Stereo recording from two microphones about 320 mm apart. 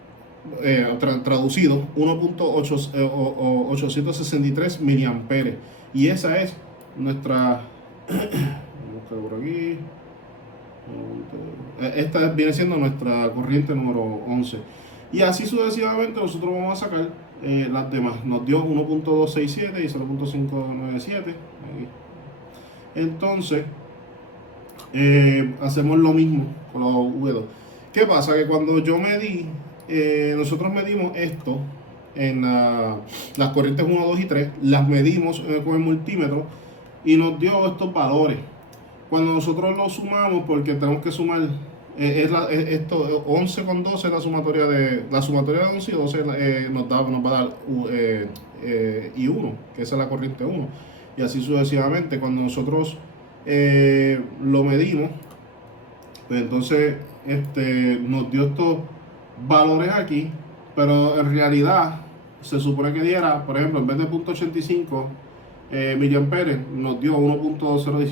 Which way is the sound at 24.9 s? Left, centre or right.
Right.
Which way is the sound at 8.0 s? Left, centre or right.
Right.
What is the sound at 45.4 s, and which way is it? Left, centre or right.
Speech, right.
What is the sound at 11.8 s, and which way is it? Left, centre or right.
A man's voice, right.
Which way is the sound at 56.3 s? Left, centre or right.
Right.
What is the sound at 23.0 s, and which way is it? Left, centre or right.
Speech, right.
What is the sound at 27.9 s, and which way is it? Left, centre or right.
Speech, right.